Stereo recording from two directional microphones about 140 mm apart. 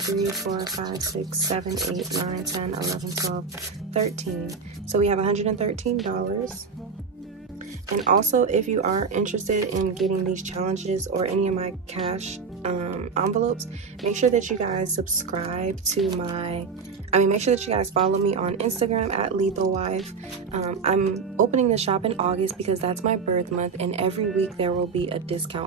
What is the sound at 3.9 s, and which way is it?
Speech, 50° right (ahead or behind).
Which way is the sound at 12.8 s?
55° right (ahead or behind).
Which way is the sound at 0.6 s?
25° right (ahead or behind).